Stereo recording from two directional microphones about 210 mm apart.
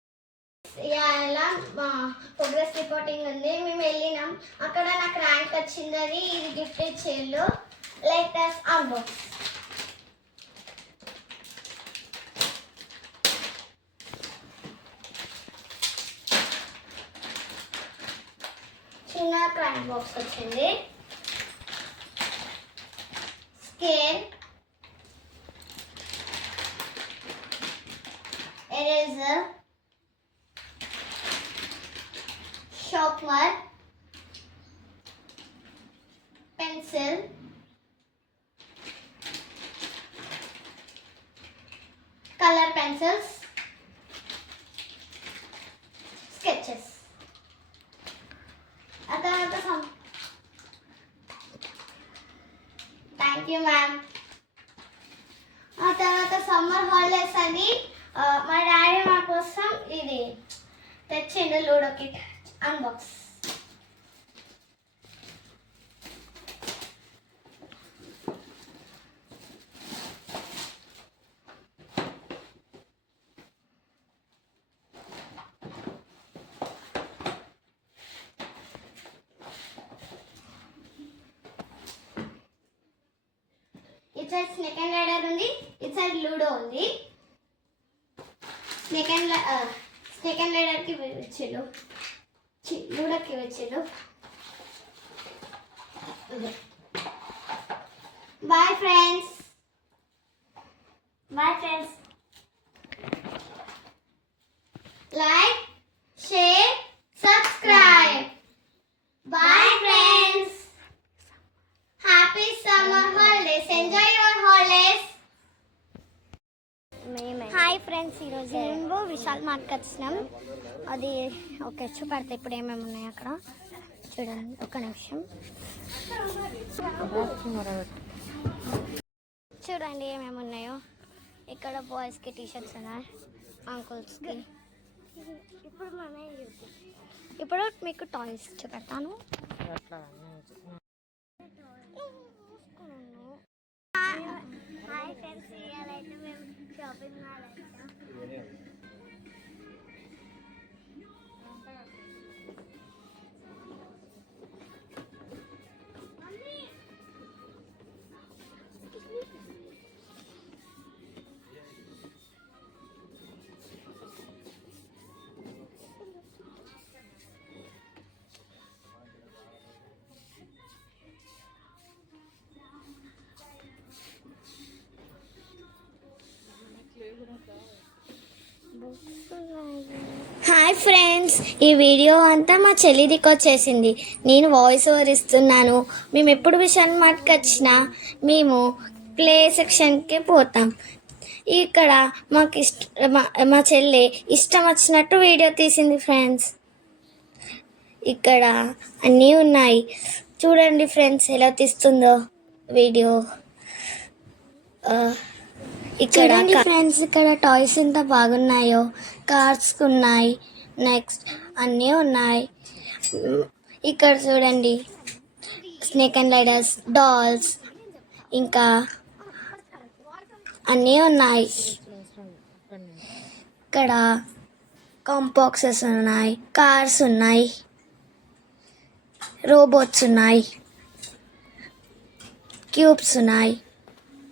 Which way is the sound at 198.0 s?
25° right (ahead or behind).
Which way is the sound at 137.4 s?
5° left (ahead or behind).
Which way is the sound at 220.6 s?
20° right (ahead or behind).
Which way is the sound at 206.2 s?
20° right (ahead or behind).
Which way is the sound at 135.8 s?
5° left (ahead or behind).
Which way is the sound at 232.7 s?
15° right (ahead or behind).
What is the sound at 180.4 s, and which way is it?
Child singing, 30° right (ahead or behind).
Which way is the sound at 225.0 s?
15° right (ahead or behind).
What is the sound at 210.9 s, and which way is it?
A woman's voice, 20° right (ahead or behind).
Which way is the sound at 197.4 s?
25° right (ahead or behind).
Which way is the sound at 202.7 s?
30° right (ahead or behind).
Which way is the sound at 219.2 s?
Centre (ahead or behind).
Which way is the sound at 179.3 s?
Centre (ahead or behind).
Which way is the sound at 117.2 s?
5° right (ahead or behind).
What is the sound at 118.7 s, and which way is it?
A woman's voice, 10° right (ahead or behind).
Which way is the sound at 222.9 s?
20° right (ahead or behind).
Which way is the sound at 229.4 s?
15° right (ahead or behind).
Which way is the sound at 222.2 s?
Centre (ahead or behind).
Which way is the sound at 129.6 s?
Centre (ahead or behind).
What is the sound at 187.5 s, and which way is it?
A woman's voice, 25° right (ahead or behind).